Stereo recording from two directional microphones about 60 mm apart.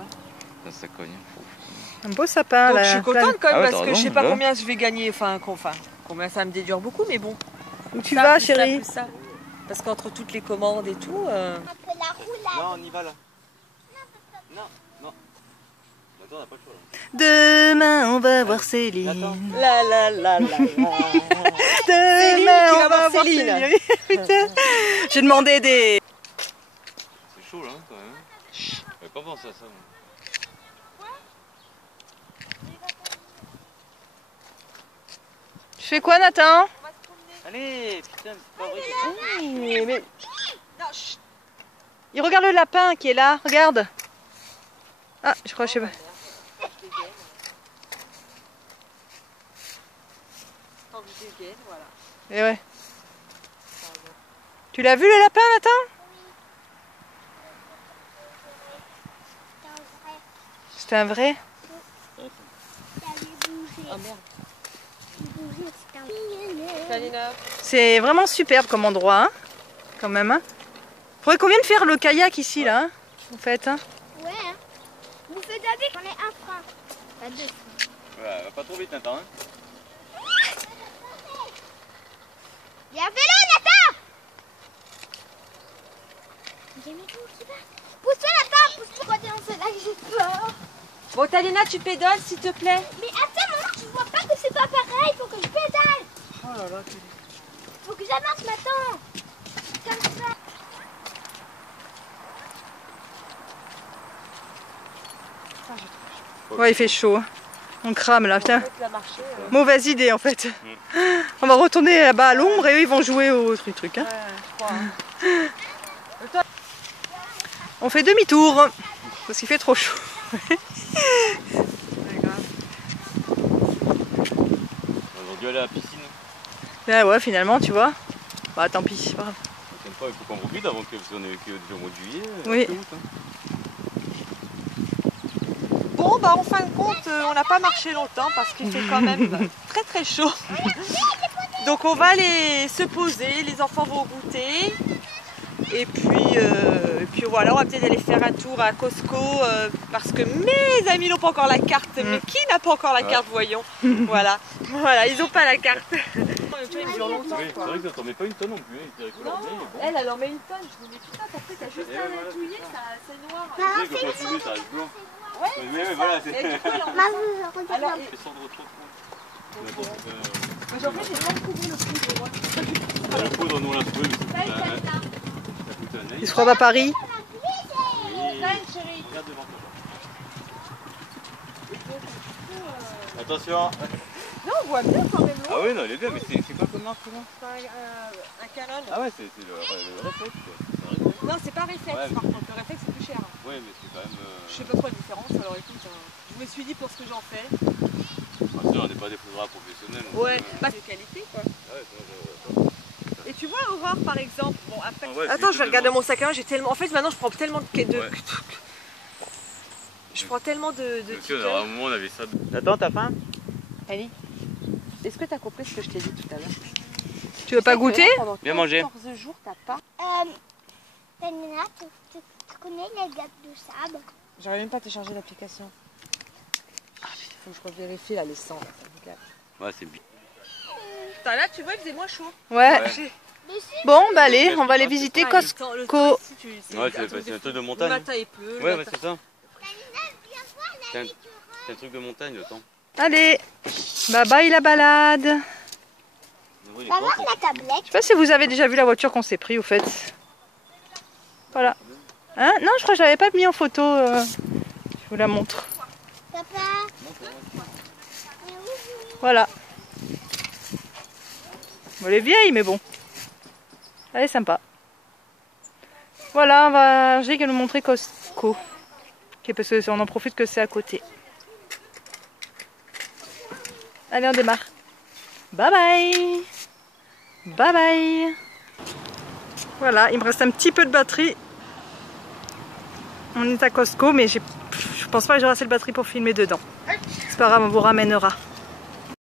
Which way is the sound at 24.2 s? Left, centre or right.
Centre.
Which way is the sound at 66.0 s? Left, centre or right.
Left.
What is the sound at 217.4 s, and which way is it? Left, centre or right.
Speech, centre.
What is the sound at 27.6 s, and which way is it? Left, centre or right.
Insect, centre.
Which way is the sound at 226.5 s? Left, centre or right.
Left.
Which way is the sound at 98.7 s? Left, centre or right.
Left.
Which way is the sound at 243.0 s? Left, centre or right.
Centre.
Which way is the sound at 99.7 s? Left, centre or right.
Left.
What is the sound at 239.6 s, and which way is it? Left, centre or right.
Children playing, centre.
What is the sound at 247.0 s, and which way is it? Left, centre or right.
Speech, right.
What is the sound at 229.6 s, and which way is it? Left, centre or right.
Speech, centre.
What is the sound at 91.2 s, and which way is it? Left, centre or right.
Speech, right.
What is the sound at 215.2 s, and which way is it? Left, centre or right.
Speech, centre.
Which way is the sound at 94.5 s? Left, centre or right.
Left.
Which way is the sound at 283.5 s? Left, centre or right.
Left.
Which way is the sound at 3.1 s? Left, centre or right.
Centre.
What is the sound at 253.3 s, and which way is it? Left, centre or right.
Speech, centre.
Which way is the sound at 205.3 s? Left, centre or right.
Left.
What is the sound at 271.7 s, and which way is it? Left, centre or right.
Clock, left.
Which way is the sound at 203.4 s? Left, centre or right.
Left.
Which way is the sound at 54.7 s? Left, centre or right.
Centre.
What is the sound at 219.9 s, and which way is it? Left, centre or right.
Speech, right.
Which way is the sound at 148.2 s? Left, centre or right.
Centre.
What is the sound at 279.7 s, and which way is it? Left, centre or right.
Speech, left.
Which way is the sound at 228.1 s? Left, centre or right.
Left.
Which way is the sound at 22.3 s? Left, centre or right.
Centre.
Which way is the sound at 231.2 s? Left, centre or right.
Centre.